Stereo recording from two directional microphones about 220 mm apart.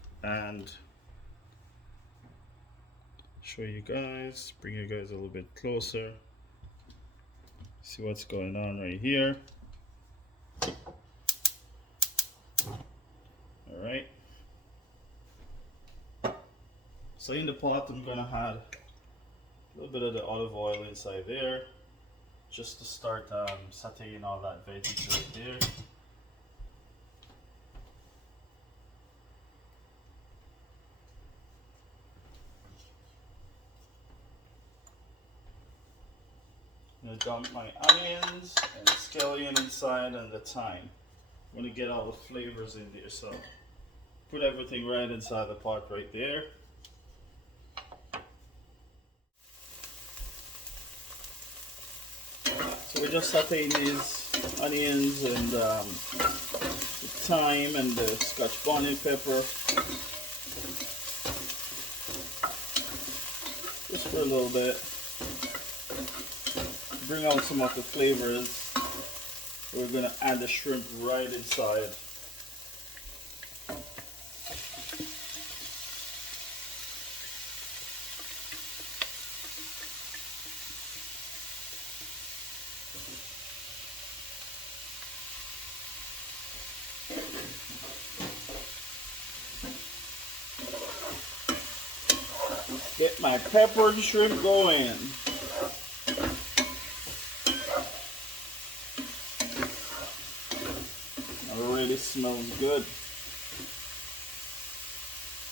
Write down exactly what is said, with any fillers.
and show you guys, bring you guys a little bit closer, see what's going on right here. All right, so in the pot I'm gonna add a little bit of the olive oil inside there just to start um, sauteing all that veggies right there. I'm going to dump my onions and scallion inside and the thyme. I'm going to get all the flavors in there, so put everything right inside the pot right there. So we're just sauteing these onions and um, the thyme and the Scotch bonnet pepper just for a little bit. Bring out some of the flavors. We're going to add the shrimp right inside. Get my peppered shrimp going. Already smells good.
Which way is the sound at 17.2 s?
55° left (ahead or behind).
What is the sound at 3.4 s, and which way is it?
Speech, 45° left (ahead or behind).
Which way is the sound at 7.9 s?
40° left (ahead or behind).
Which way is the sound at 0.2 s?
45° left (ahead or behind).